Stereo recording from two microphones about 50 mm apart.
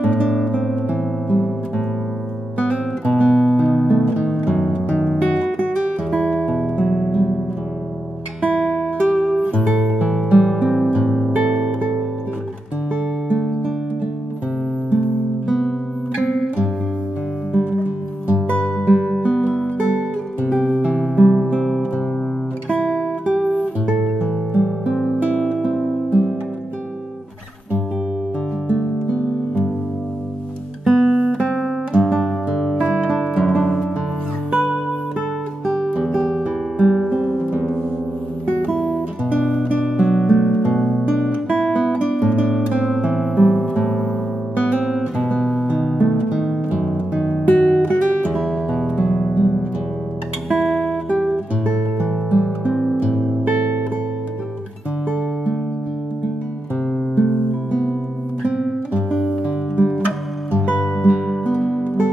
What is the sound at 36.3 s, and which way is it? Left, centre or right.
Guitar, right.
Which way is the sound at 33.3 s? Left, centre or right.
Centre.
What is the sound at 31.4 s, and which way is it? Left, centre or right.
Guitar, centre.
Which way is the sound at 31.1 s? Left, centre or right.
Centre.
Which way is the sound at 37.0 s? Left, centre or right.
Centre.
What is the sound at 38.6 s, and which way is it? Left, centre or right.
Music, centre.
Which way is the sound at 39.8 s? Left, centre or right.
Centre.